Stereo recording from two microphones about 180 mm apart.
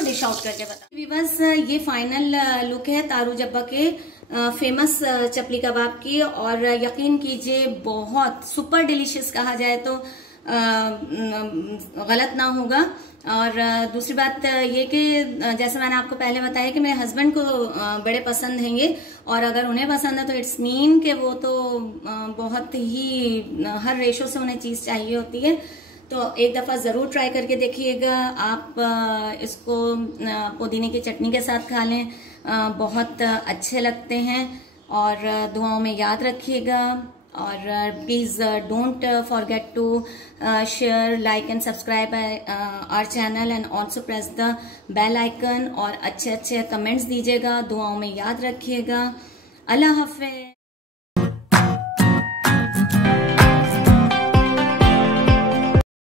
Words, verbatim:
Dish out करके बता। बस ये फाइनल लुक है तारू जब्बा के फेमस चपली कबाब की, और यकीन कीजिए बहुत सुपर डिलीशियस कहा जाए तो गलत ना होगा। और दूसरी बात ये कि जैसे मैंने आपको पहले बताया कि मेरे हस्बैंड को बड़े पसंद हैं ये, और अगर उन्हें पसंद है तो इट्स मीन कि वो तो बहुत ही हर रेशो से उन्हें चीज़ चाहिए होती है। तो एक दफ़ा ज़रूर ट्राई करके देखिएगा। आप इसको पुदीने की चटनी के साथ खा लें, बहुत अच्छे लगते हैं। और दुआओं में याद रखिएगा, और please don't forget to share, like and subscribe our channel and also press the bell icon, और अच्छे अच्छे कमेंट्स दीजिएगा, दुआओं में याद रखिएगा। अल्लाह हाफ़िज़।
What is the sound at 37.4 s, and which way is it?
A woman's voice, 60° left (ahead or behind).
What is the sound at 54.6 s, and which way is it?
Music, centre (ahead or behind).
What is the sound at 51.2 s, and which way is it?
Music, centre (ahead or behind).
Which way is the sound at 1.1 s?
60° left (ahead or behind).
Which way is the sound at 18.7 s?
55° left (ahead or behind).